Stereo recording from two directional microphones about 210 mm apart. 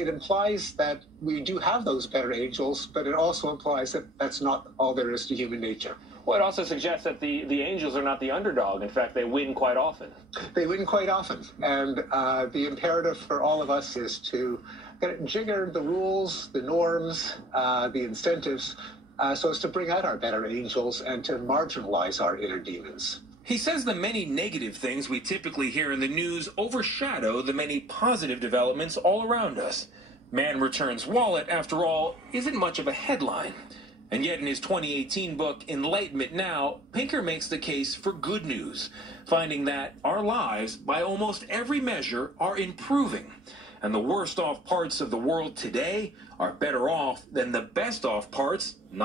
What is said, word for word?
It implies that we do have those better angels, but it also implies that that's not all there is to human nature. Well, it also suggests that the, the angels are not the underdog. In fact, they win quite often. They win quite often. And uh, the imperative for all of us is to kind of jigger the rules, the norms, uh, the incentives, uh, so as to bring out our better angels and to marginalize our inner demons. He says the many negative things we typically hear in the news overshadow the many positive developments all around us. Man returns wallet, after all, isn't much of a headline. And yet in his twenty eighteen book, Enlightenment Now, Pinker makes the case for good news, finding that our lives, by almost every measure, are improving. And the worst off parts of the world today are better off than the best off parts not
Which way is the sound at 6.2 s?
25° right (ahead or behind).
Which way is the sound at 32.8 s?
25° right (ahead or behind).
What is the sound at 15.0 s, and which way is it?
Speech, 25° right (ahead or behind).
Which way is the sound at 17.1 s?
25° right (ahead or behind).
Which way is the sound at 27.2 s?
35° right (ahead or behind).